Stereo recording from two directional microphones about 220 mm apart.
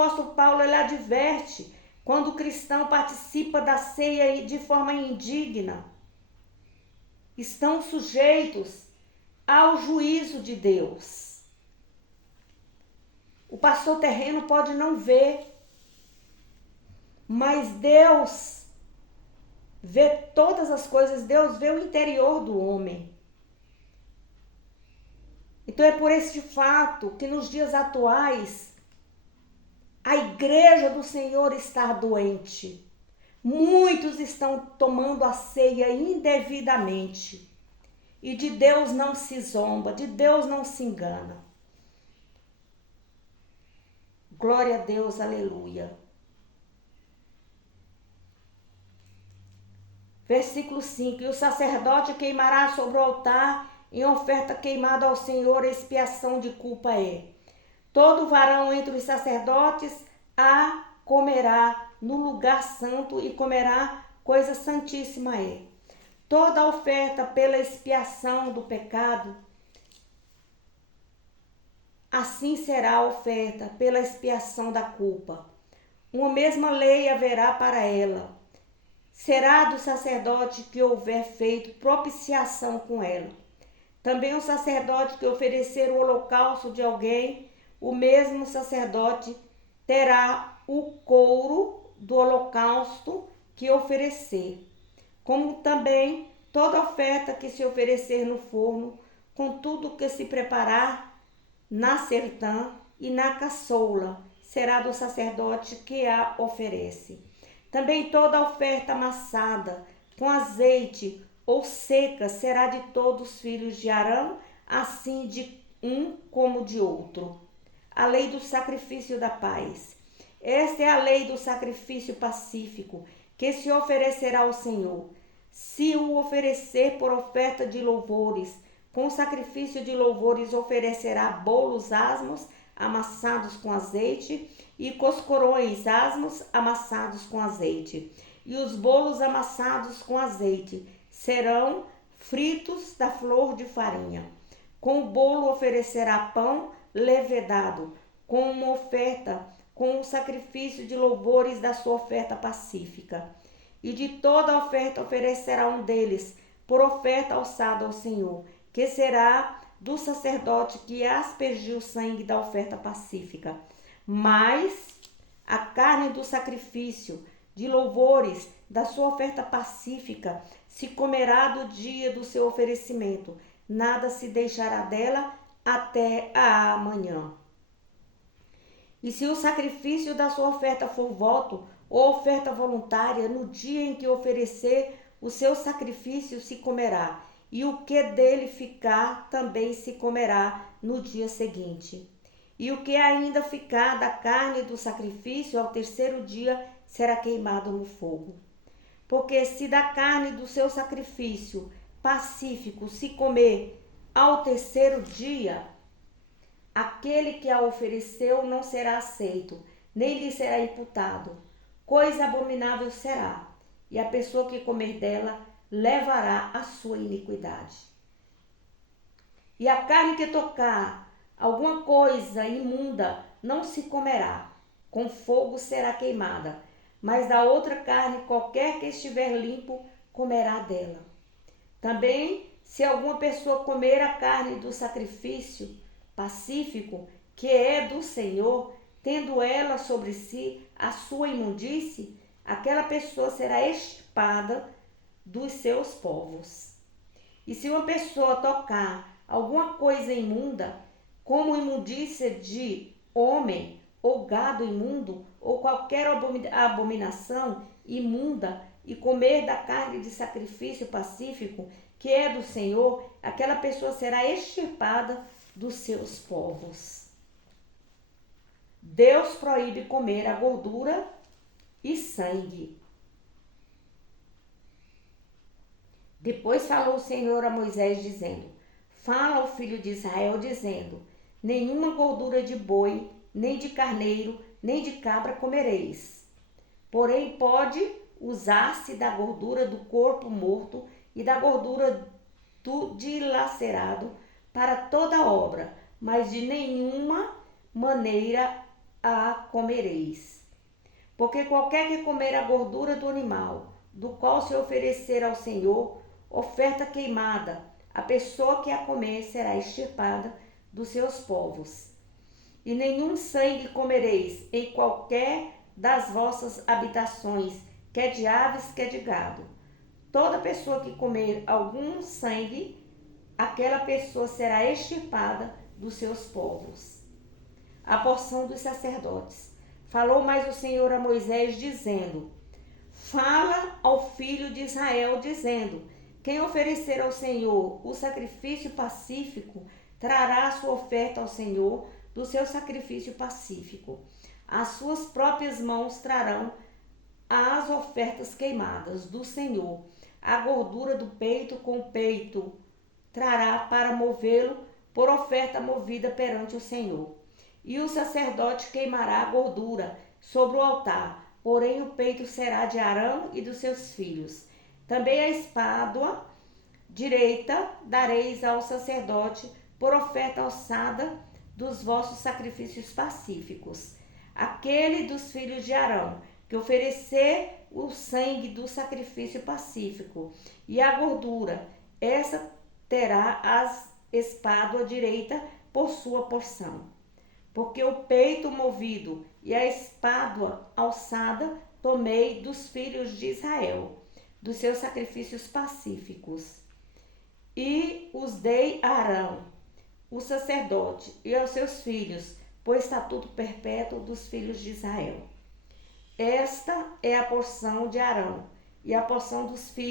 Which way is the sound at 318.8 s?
45° left (ahead or behind).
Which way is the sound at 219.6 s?
45° left (ahead or behind).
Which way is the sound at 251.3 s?
45° left (ahead or behind).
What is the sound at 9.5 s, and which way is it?
A woman's voice, 45° left (ahead or behind).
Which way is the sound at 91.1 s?
45° left (ahead or behind).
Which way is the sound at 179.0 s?
45° left (ahead or behind).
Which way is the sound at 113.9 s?
45° left (ahead or behind).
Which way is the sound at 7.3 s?
45° left (ahead or behind).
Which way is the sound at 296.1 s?
45° left (ahead or behind).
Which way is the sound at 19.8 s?
40° left (ahead or behind).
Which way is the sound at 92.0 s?
45° left (ahead or behind).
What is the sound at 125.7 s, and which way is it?
A woman's voice, 45° left (ahead or behind).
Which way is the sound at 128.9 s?
45° left (ahead or behind).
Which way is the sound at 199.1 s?
45° left (ahead or behind).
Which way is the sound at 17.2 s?
45° left (ahead or behind).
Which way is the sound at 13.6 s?
45° left (ahead or behind).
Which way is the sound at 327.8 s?
45° left (ahead or behind).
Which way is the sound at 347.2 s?
45° left (ahead or behind).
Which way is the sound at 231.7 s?
45° left (ahead or behind).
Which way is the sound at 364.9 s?
45° left (ahead or behind).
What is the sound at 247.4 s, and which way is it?
Speech, 45° left (ahead or behind).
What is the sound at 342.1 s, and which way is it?
A woman's voice, 45° left (ahead or behind).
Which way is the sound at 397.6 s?
45° left (ahead or behind).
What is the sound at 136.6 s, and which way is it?
Speech, 45° left (ahead or behind).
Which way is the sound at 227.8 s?
45° left (ahead or behind).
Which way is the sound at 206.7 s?
45° left (ahead or behind).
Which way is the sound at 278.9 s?
45° left (ahead or behind).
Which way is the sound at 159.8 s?
45° left (ahead or behind).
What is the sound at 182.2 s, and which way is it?
Speech, 45° left (ahead or behind).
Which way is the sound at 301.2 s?
45° left (ahead or behind).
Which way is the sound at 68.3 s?
45° left (ahead or behind).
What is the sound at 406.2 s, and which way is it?
Speech, 45° left (ahead or behind).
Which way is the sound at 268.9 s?
45° left (ahead or behind).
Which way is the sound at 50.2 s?
45° left (ahead or behind).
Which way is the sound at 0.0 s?
45° left (ahead or behind).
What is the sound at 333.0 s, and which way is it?
A woman's voice, 45° left (ahead or behind).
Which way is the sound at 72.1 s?
45° left (ahead or behind).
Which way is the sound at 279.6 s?
45° left (ahead or behind).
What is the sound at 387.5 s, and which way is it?
Speech, 45° left (ahead or behind).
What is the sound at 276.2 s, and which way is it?
A woman's voice, 45° left (ahead or behind).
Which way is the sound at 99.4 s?
45° left (ahead or behind).